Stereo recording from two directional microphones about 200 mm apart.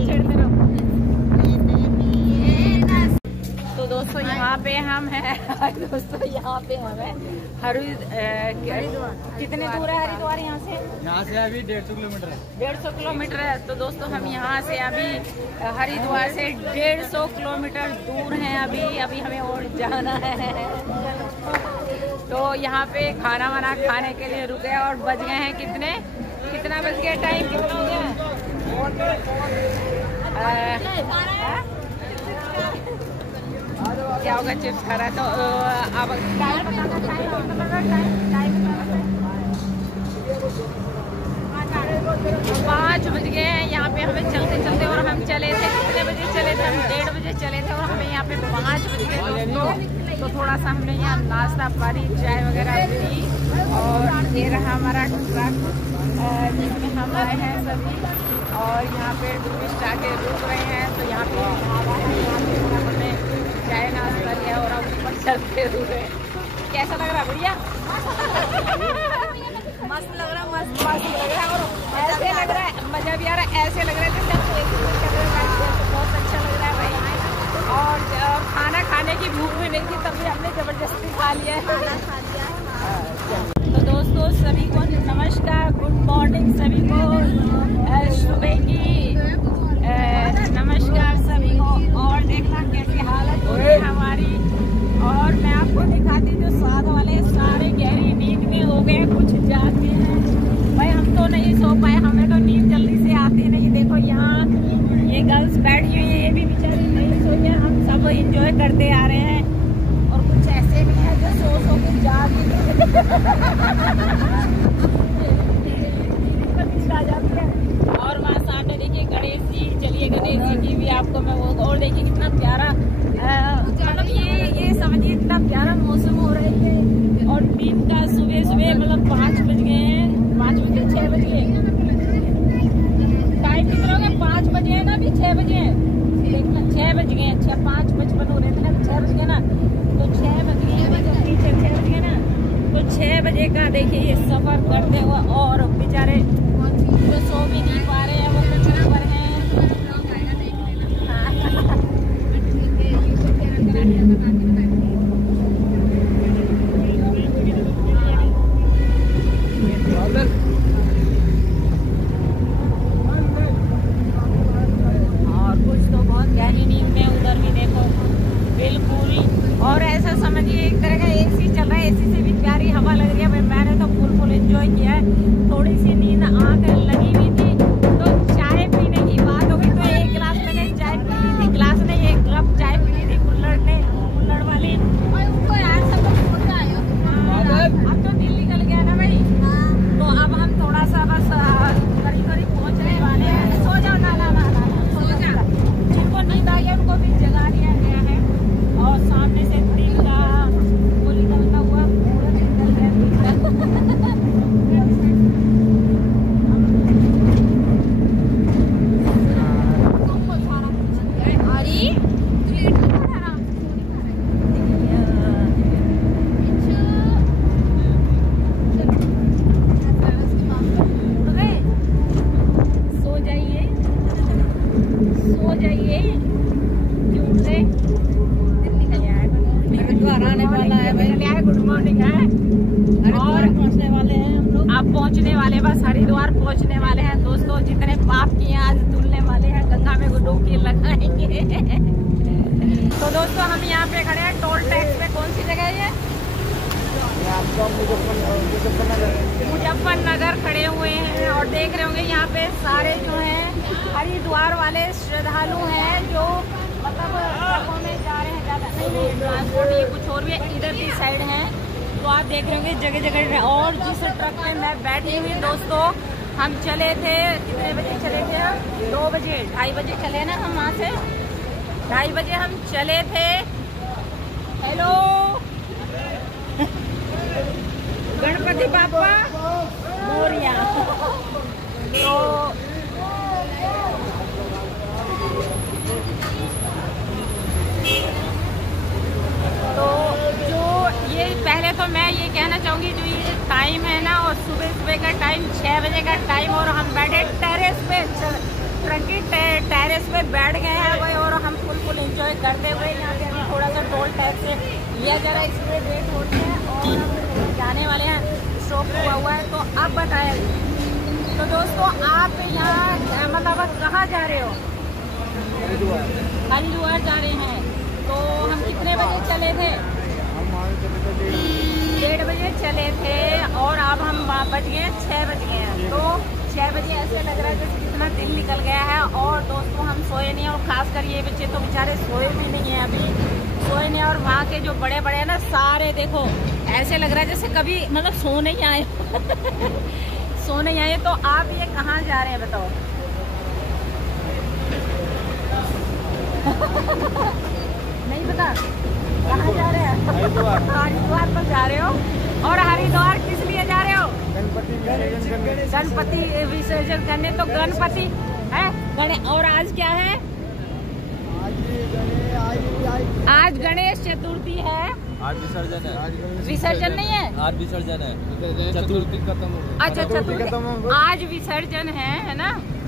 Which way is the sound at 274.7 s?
20° right (ahead or behind).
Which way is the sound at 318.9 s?
20° right (ahead or behind).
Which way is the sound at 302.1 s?
20° right (ahead or behind).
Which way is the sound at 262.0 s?
30° right (ahead or behind).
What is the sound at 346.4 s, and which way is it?
Speech, 20° right (ahead or behind).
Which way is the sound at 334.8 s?
5° left (ahead or behind).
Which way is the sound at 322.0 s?
10° right (ahead or behind).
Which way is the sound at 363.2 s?
45° right (ahead or behind).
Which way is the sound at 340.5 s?
15° left (ahead or behind).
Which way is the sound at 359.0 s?
30° right (ahead or behind).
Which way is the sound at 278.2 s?
45° right (ahead or behind).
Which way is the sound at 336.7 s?
40° left (ahead or behind).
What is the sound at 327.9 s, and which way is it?
Speech, 10° right (ahead or behind).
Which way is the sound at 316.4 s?
25° right (ahead or behind).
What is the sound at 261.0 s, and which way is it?
Speech, 15° right (ahead or behind).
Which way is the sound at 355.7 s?
15° right (ahead or behind).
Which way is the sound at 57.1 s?
10° left (ahead or behind).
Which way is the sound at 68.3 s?
5° left (ahead or behind).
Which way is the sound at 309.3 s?
15° right (ahead or behind).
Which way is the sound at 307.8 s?
20° right (ahead or behind).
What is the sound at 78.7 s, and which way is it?
Vehicle, 5° left (ahead or behind).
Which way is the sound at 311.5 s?
15° right (ahead or behind).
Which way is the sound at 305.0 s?
20° right (ahead or behind).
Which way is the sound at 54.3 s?
Centre (ahead or behind).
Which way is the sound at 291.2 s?
5° right (ahead or behind).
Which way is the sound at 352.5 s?
5° right (ahead or behind).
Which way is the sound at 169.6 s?
10° left (ahead or behind).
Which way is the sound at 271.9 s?
10° right (ahead or behind).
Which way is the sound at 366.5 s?
Centre (ahead or behind).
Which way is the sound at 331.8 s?
15° right (ahead or behind).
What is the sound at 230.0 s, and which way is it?
Vehicle, 40° right (ahead or behind).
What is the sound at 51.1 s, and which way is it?
Speech, 5° right (ahead or behind).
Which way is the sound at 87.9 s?
5° left (ahead or behind).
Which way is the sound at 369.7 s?
10° right (ahead or behind).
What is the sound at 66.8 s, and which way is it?
Speech, centre (ahead or behind).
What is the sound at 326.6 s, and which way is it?
Vehicle, 15° right (ahead or behind).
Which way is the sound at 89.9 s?
Centre (ahead or behind).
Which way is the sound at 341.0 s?
10° right (ahead or behind).